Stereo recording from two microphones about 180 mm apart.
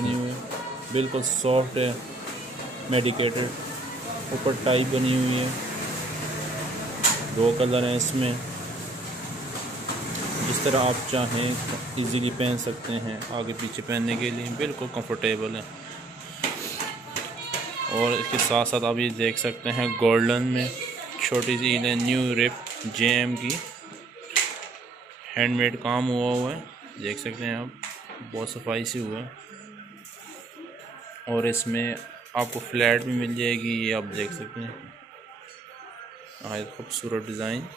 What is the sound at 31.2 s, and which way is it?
Speech, 15° left (ahead or behind).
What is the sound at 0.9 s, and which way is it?
Speech, 35° right (ahead or behind).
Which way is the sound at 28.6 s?
Centre (ahead or behind).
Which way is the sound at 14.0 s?
Centre (ahead or behind).